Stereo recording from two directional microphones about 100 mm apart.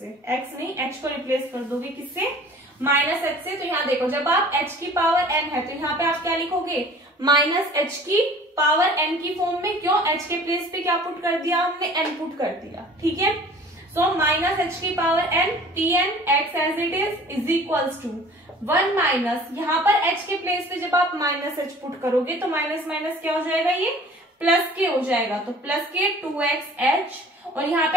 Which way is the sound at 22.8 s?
20° right (ahead or behind).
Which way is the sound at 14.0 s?
20° right (ahead or behind).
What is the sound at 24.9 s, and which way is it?
A woman's voice, 15° right (ahead or behind).